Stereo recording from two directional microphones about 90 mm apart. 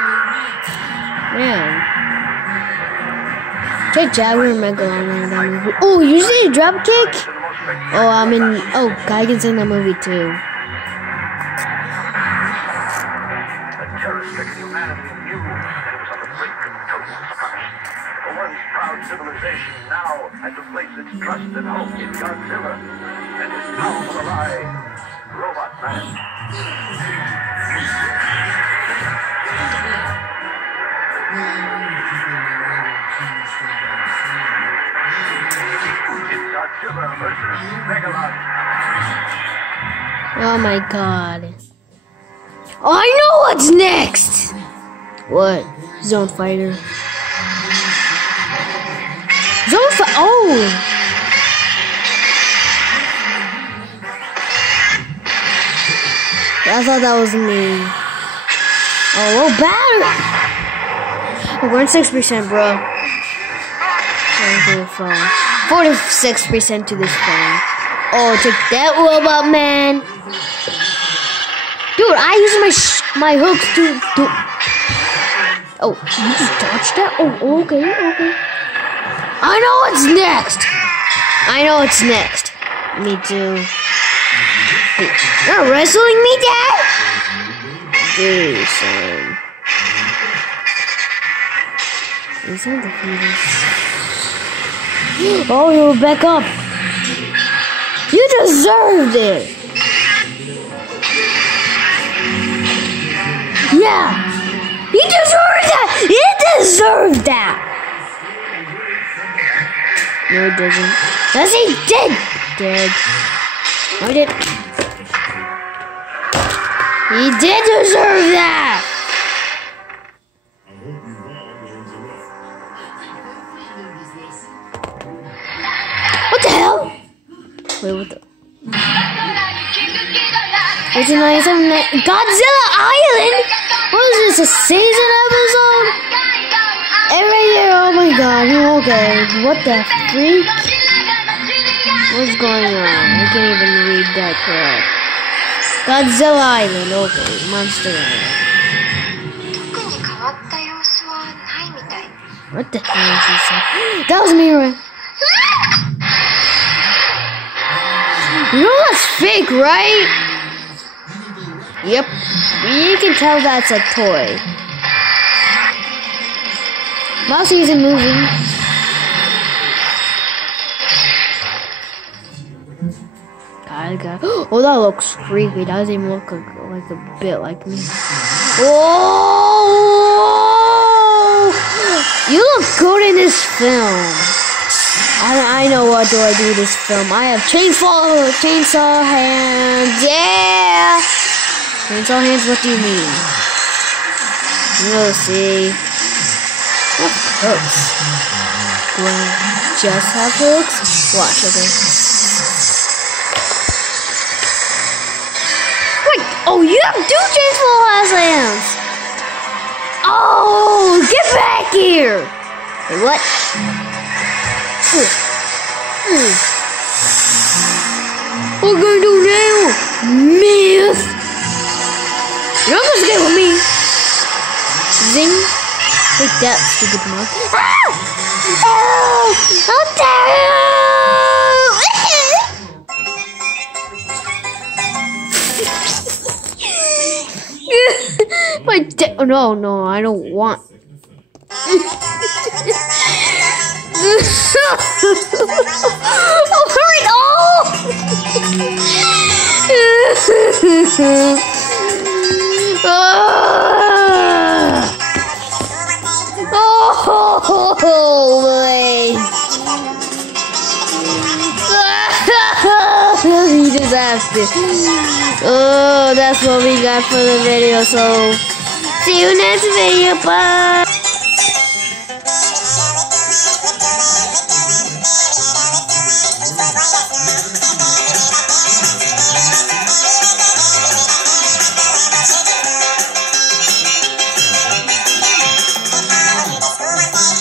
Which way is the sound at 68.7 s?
5° right (ahead or behind).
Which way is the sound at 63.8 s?
5° left (ahead or behind).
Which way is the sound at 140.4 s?
10° right (ahead or behind).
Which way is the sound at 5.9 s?
60° right (ahead or behind).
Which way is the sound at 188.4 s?
35° right (ahead or behind).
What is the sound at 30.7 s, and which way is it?
Radio, 15° right (ahead or behind).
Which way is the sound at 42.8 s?
20° right (ahead or behind).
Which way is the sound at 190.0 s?
Centre (ahead or behind).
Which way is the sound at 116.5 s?
15° right (ahead or behind).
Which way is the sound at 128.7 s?
15° left (ahead or behind).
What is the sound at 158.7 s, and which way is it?
Speech, 15° right (ahead or behind).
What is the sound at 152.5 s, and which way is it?
Speech, 10° right (ahead or behind).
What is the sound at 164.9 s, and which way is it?
Music, 10° right (ahead or behind).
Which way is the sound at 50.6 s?
15° right (ahead or behind).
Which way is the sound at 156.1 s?
5° right (ahead or behind).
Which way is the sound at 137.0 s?
35° right (ahead or behind).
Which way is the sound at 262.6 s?
25° right (ahead or behind).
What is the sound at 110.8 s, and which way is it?
Speech, 5° right (ahead or behind).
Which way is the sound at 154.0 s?
30° right (ahead or behind).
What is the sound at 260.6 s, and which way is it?
Music, 45° right (ahead or behind).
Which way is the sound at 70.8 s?
90° left.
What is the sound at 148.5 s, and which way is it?
Music, 15° left (ahead or behind).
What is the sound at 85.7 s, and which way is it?
A child's voice, 5° right (ahead or behind).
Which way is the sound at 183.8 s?
25° right (ahead or behind).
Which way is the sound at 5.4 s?
20° right (ahead or behind).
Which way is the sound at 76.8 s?
10° left (ahead or behind).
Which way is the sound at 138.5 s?
35° right (ahead or behind).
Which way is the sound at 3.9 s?
45° right (ahead or behind).